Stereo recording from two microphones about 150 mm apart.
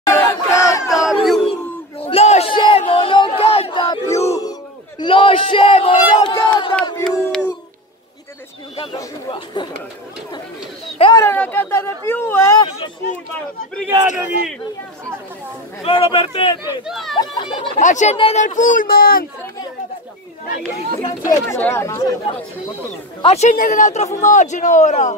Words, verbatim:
canta più, lo scemo non canta più, lo scemo non canta più. I tedeschi non cantano più qua. E ora non cantate più, eh? Sbrigatevi! Solo per te! Accendete il pullman! Accendete l'altro fumogeno ora!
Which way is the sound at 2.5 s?
35° left (ahead or behind).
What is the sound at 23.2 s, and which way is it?
Speech, 45° left (ahead or behind).